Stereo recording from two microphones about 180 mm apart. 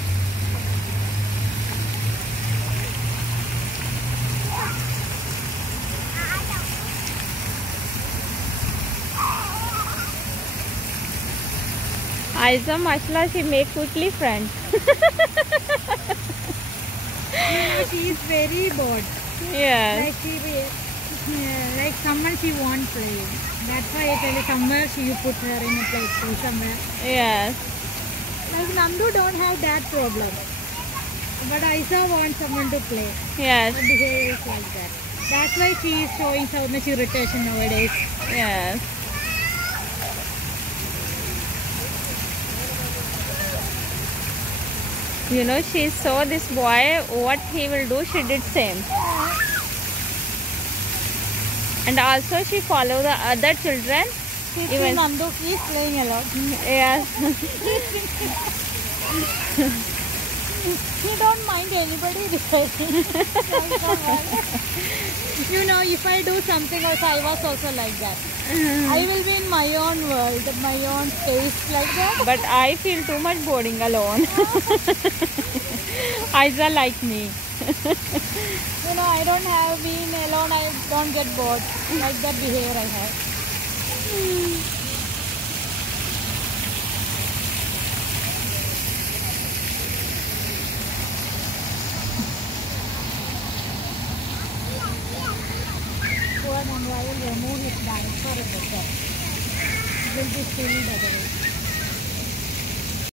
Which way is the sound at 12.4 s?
Centre (ahead or behind).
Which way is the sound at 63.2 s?
10° right (ahead or behind).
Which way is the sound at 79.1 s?
35° right (ahead or behind).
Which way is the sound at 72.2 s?
5° right (ahead or behind).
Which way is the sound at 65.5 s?
80° right.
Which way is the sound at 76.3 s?
Centre (ahead or behind).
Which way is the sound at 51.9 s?
5° right (ahead or behind).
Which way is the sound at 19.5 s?
5° left (ahead or behind).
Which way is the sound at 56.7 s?
10° right (ahead or behind).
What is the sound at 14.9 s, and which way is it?
Vehicle, centre (ahead or behind).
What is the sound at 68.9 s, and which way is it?
Speech, 25° right (ahead or behind).